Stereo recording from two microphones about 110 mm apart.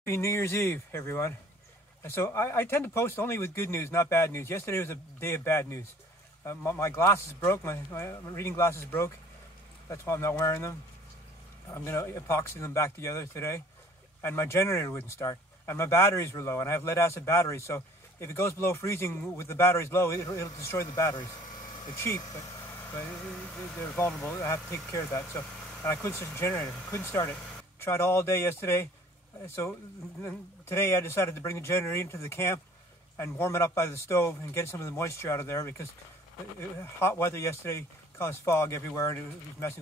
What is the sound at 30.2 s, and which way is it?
Speech, 25° left (ahead or behind).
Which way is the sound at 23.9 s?
20° left (ahead or behind).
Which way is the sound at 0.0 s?
25° left (ahead or behind).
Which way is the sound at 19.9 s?
25° left (ahead or behind).